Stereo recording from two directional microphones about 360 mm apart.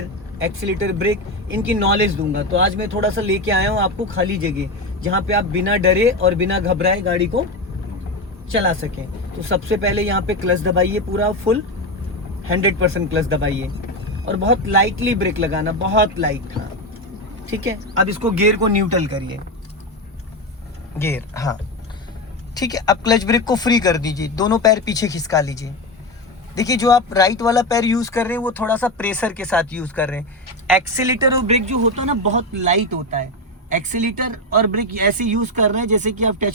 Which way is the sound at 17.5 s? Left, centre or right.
Right.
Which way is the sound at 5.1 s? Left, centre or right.
Right.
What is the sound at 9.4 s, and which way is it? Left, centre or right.
Speech, right.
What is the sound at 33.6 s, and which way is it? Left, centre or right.
A woman's voice, right.